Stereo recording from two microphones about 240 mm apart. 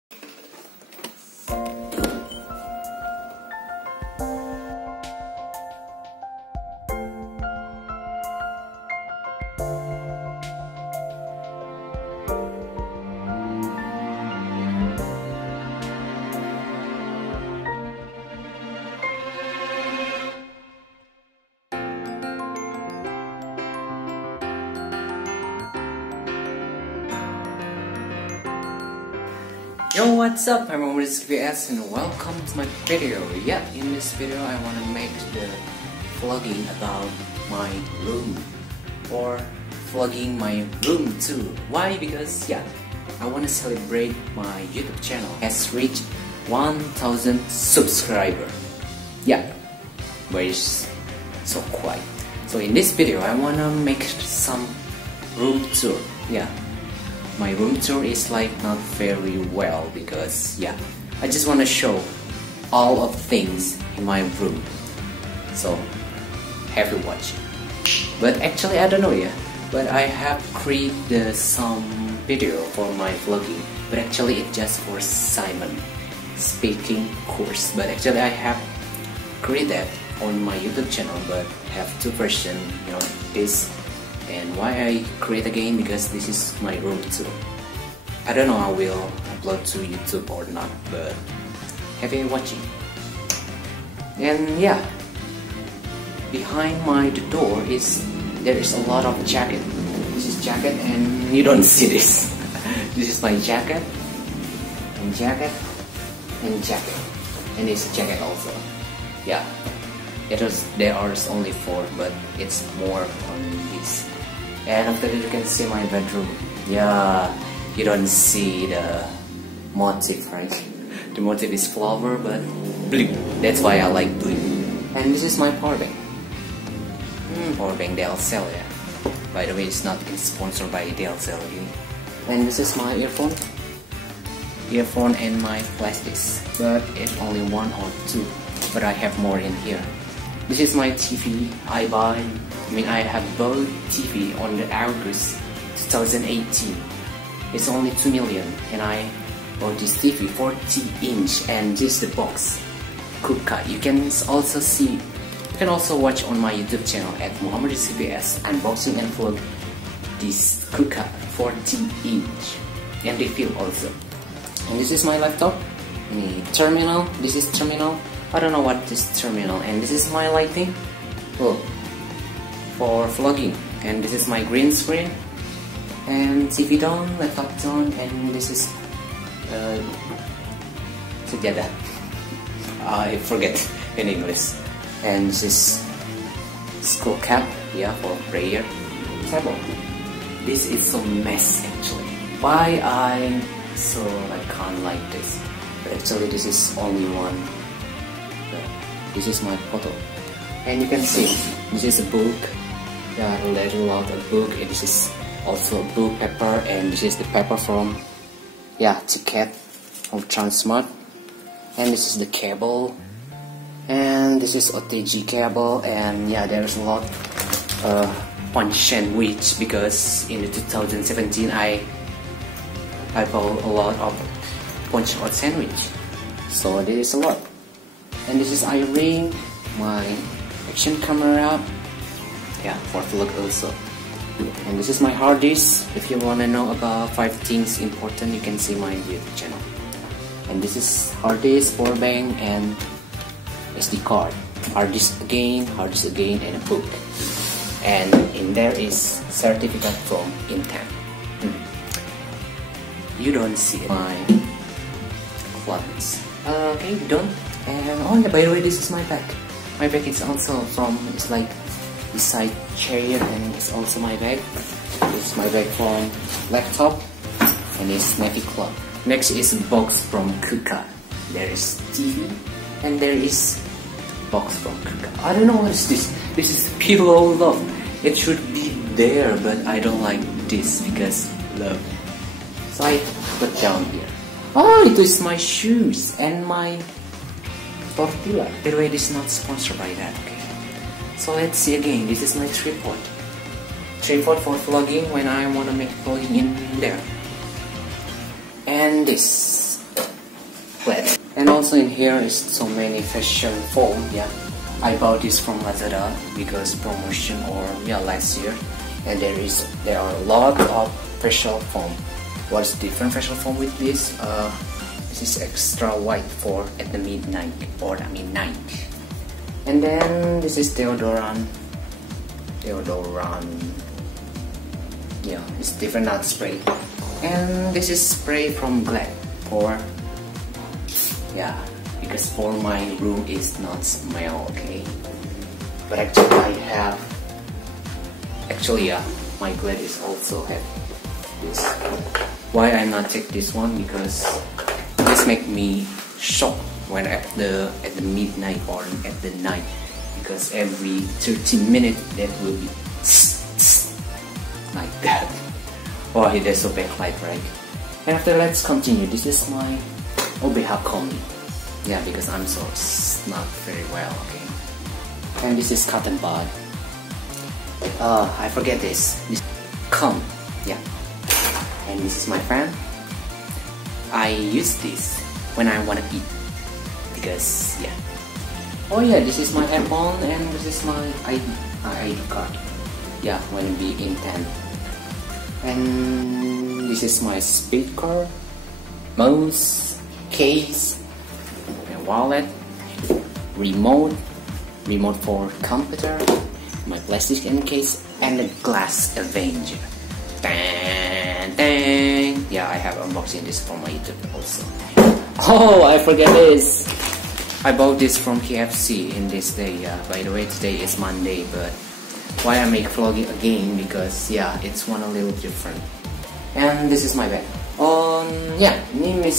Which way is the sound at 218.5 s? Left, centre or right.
Centre.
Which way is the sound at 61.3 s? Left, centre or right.
Centre.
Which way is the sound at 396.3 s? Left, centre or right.
Centre.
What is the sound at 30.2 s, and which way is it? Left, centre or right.
Speech, centre.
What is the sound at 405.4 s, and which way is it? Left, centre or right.
A woman's voice, right.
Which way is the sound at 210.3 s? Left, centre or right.
Centre.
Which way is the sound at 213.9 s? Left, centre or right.
Centre.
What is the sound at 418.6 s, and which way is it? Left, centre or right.
A woman's voice, centre.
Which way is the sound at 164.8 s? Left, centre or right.
Right.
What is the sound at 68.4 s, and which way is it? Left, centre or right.
Speech, centre.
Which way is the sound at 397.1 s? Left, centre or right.
Right.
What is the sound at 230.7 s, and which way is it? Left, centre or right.
Speech, right.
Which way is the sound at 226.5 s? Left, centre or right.
Centre.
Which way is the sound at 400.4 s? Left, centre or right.
Centre.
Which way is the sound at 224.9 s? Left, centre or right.
Centre.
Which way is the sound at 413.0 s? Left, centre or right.
Centre.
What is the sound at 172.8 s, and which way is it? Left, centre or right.
A woman's voice, centre.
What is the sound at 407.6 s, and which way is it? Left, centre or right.
Speech, centre.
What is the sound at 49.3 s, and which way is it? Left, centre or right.
Speech, centre.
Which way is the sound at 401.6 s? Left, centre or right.
Centre.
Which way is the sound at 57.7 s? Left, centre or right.
Centre.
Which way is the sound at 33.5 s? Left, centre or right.
Centre.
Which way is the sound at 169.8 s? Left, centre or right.
Centre.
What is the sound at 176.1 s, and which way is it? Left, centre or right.
A woman's voice, centre.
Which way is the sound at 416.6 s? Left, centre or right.
Centre.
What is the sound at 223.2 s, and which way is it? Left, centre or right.
Speech, centre.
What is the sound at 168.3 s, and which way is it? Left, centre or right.
Speech, centre.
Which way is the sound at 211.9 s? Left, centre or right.
Centre.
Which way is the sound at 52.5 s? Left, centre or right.
Centre.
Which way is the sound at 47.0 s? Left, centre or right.
Centre.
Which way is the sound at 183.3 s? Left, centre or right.
Centre.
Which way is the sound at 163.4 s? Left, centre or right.
Centre.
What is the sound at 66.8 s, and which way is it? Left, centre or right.
Speech, centre.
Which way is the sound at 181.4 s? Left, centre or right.
Centre.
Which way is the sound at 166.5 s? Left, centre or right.
Centre.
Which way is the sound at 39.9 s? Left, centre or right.
Centre.